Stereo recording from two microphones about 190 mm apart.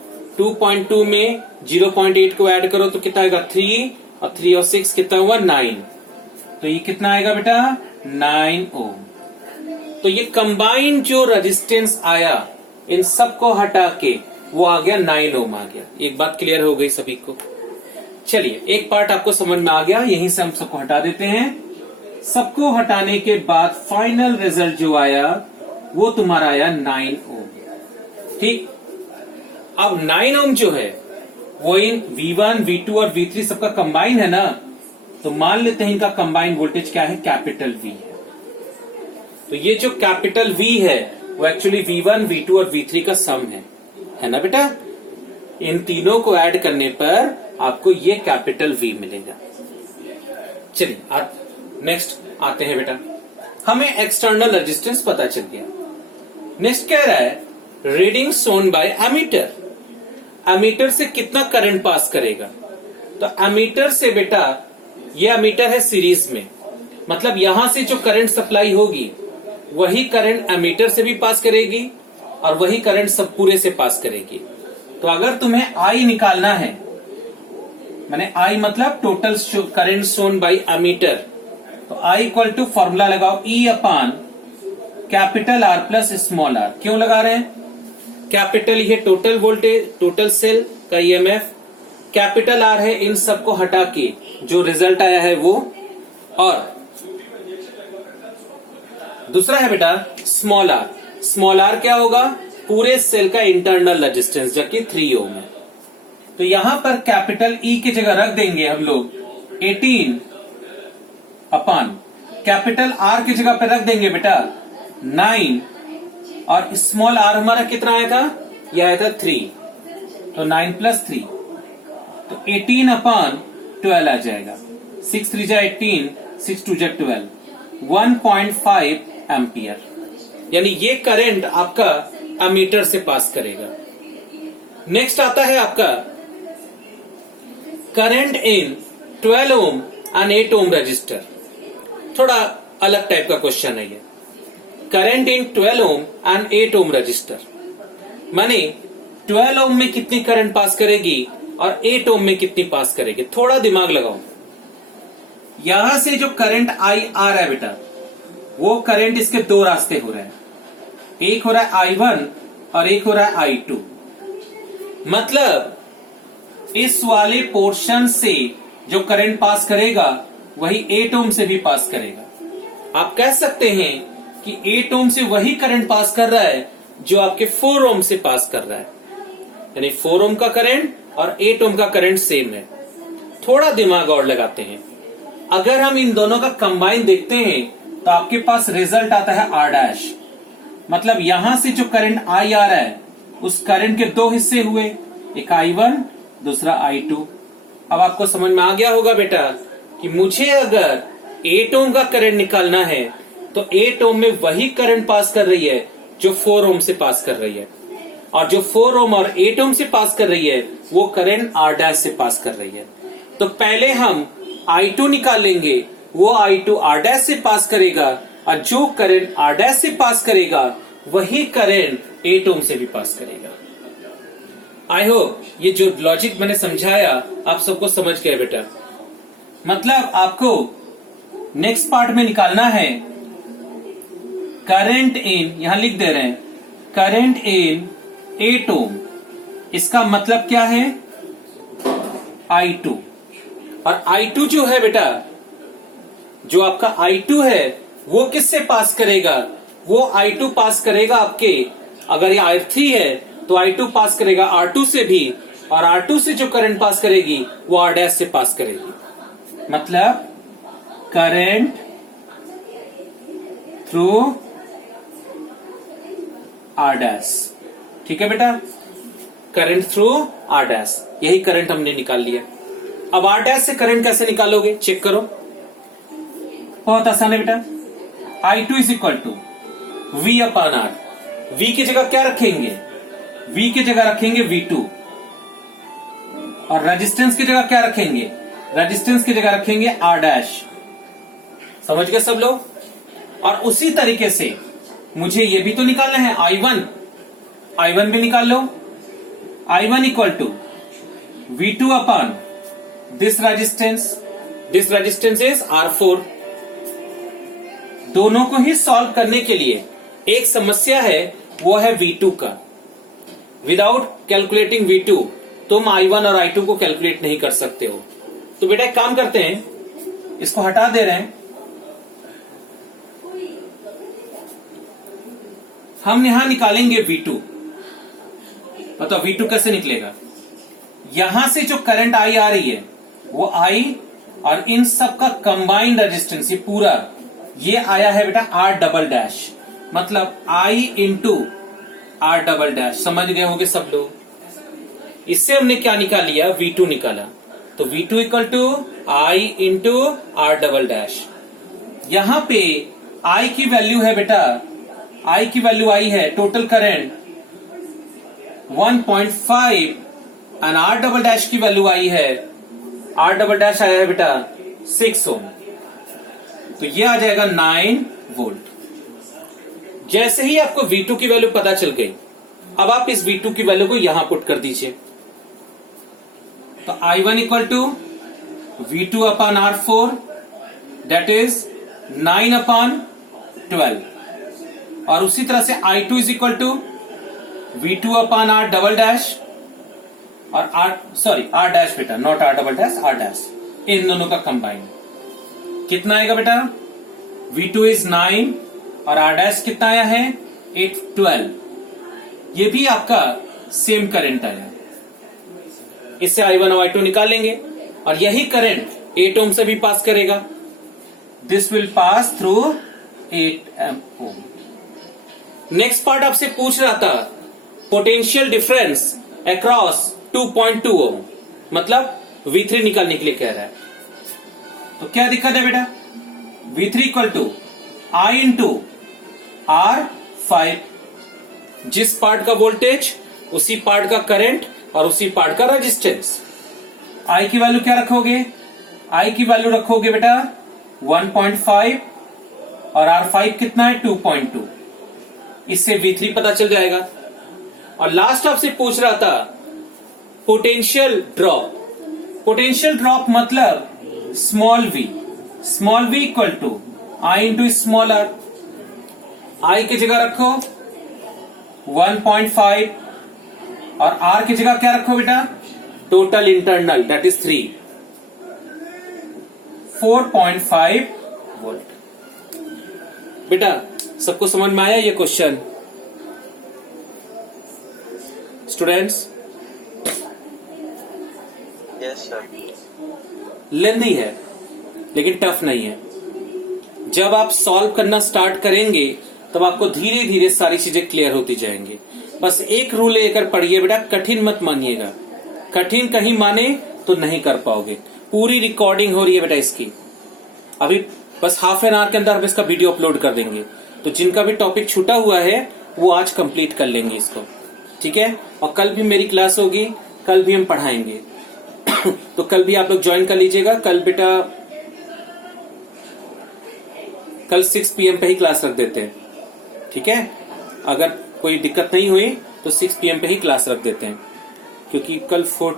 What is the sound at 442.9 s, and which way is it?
Speech, 15° right (ahead or behind).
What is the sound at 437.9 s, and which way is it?
Speech, 15° right (ahead or behind).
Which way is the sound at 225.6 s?
35° right (ahead or behind).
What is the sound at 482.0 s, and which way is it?
Speech, centre (ahead or behind).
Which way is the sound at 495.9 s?
20° right (ahead or behind).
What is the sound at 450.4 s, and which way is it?
Speech, 35° right (ahead or behind).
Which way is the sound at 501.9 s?
25° right (ahead or behind).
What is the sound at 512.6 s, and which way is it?
Speech, 20° right (ahead or behind).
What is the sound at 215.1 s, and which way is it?
Speech, 15° right (ahead or behind).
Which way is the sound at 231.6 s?
5° right (ahead or behind).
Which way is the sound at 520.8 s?
20° right (ahead or behind).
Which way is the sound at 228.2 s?
40° right (ahead or behind).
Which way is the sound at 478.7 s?
25° right (ahead or behind).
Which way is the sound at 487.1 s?
25° right (ahead or behind).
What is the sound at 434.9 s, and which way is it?
Speech, 25° right (ahead or behind).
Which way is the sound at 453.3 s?
15° right (ahead or behind).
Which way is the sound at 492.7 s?
25° right (ahead or behind).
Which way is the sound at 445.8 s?
20° right (ahead or behind).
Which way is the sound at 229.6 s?
20° right (ahead or behind).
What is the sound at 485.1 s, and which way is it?
Speech, 25° right (ahead or behind).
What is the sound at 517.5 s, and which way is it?
Speech, 25° right (ahead or behind).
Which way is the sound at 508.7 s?
25° right (ahead or behind).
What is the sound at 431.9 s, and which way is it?
Speech, 25° right (ahead or behind).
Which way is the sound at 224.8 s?
45° right (ahead or behind).